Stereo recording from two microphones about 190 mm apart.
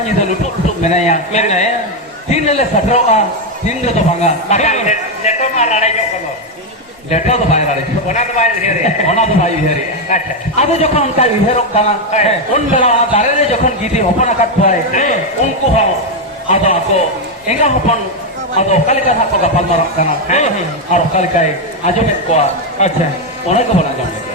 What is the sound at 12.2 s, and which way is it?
A man's voice, 35° left (ahead or behind).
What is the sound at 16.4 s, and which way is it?
A man's voice, 35° left (ahead or behind).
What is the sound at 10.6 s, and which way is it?
A man's voice, 35° left (ahead or behind).